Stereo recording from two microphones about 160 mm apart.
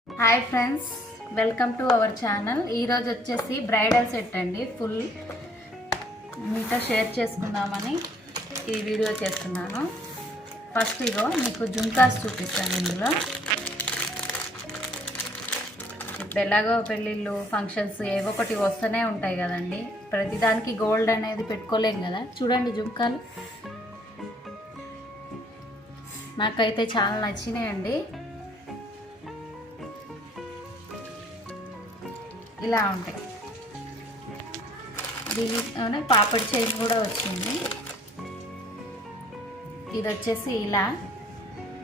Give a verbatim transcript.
Hi friends, welcome to our channel. ఈరోజు వచ్చేసి bridal set అండి. ఫుల్ మీతో షేర్ చేసుకుందామని ఈ వీడియో చేస్తున్నాను. ఫస్ట్ ఇగో మీకు జుంకాస్ చూపిస్తాను. ఇందులో ఇప్పుడు ఎలాగో పెళ్ళిళ్ళు ఫంక్షన్స్ ఏవో ఒకటి వస్తూనే ఉంటాయి కదండి. ప్రతిదానికి గోల్డ్ అనేది పెట్టుకోలేం కదా. చూడండి జుంకాలు నాకైతే చాలా నచ్చినాయండి. ఇలా ఉంటాయి. దీనిలోనే పాపడి చైన్ కూడా వచ్చింది. ఇది వచ్చేసి ఇలా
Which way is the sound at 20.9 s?
15° left (ahead or behind).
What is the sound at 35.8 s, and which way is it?
A woman's voice, 30° left (ahead or behind).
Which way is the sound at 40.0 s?
20° left (ahead or behind).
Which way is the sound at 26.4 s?
30° left (ahead or behind).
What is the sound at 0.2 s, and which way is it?
A woman's voice, 20° left (ahead or behind).